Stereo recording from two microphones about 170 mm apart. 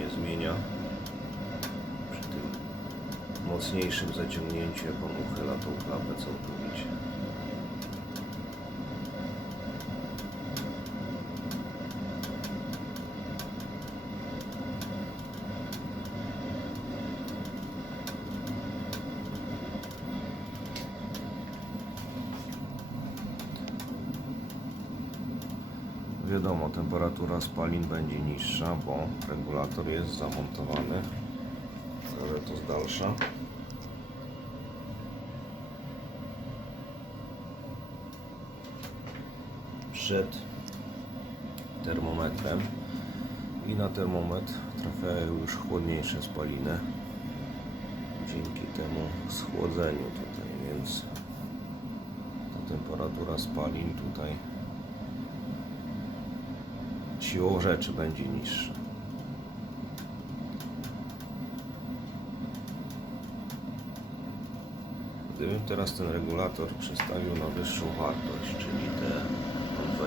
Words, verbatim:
nie zmienia. Przy tym mocniejszym zaciągnięciu, jak on uchyla tą klapę całkowicie. Wiadomo, temperatura spalin będzie niższa, bo regulator jest zamontowany, ale to z dalsza. Przed termometrem i na termometr trafiają już chłodniejsze spaliny dzięki temu schłodzeniu tutaj, więc ta temperatura spalin tutaj siłą rzeczy będzie niższa. Gdybym teraz ten regulator przestawił na wyższą wartość, czyli te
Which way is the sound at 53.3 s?
20° right (ahead or behind).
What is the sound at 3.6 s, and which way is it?
Speech, centre (ahead or behind).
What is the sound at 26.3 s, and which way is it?
Speech, 15° right (ahead or behind).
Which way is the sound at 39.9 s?
45° right (ahead or behind).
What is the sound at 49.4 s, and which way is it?
Speech, 15° right (ahead or behind).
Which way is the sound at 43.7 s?
20° right (ahead or behind).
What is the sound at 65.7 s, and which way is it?
Speech, 25° right (ahead or behind).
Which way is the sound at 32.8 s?
45° right (ahead or behind).